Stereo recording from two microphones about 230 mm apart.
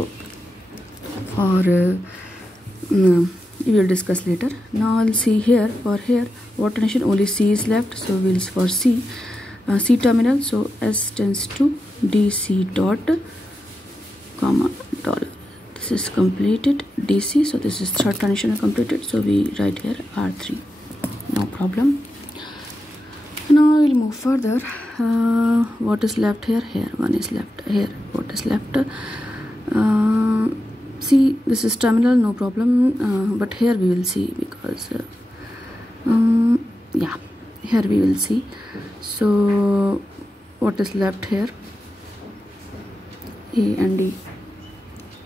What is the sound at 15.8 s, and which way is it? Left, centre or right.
Speech, centre.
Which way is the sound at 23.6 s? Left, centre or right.
Centre.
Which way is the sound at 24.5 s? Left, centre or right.
Centre.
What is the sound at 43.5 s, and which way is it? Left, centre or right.
Speech, centre.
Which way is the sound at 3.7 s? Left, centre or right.
Centre.